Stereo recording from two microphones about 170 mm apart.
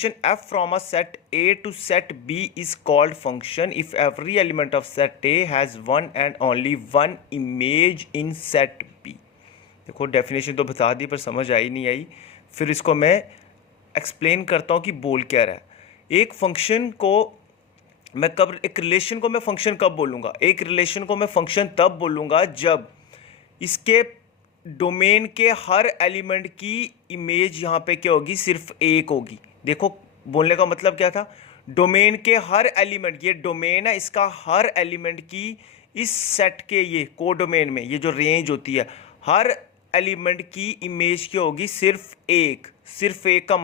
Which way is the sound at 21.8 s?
30° left (ahead or behind).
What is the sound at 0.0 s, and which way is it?
A woman's voice, 35° left (ahead or behind).